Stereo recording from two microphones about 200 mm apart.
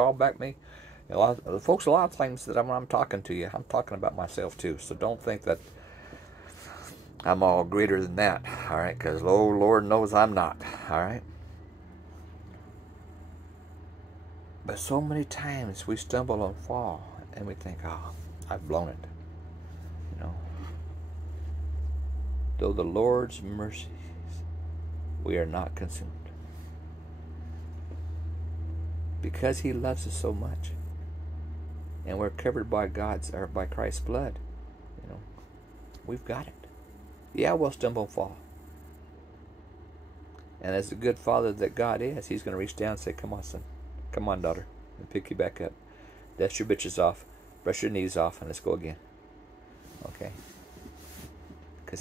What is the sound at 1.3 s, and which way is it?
Speech, 15° left (ahead or behind).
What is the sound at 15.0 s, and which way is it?
Speech, 15° left (ahead or behind).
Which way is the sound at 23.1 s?
15° left (ahead or behind).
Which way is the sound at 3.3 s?
5° left (ahead or behind).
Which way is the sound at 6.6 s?
15° left (ahead or behind).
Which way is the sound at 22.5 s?
5° left (ahead or behind).